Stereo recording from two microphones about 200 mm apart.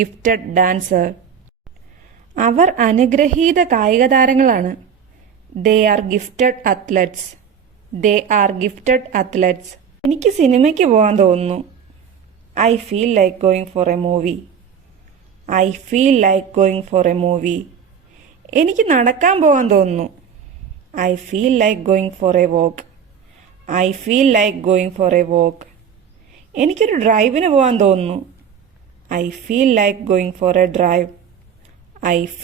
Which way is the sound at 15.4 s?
40° right (ahead or behind).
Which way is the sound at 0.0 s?
40° right (ahead or behind).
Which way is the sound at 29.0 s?
45° right (ahead or behind).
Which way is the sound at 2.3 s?
35° right (ahead or behind).